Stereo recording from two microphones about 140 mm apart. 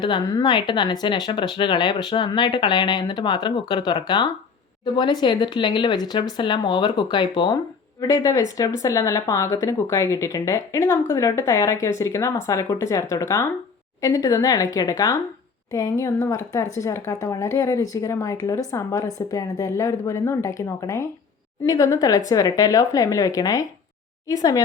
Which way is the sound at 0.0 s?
35° left (ahead or behind).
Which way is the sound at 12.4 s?
25° left (ahead or behind).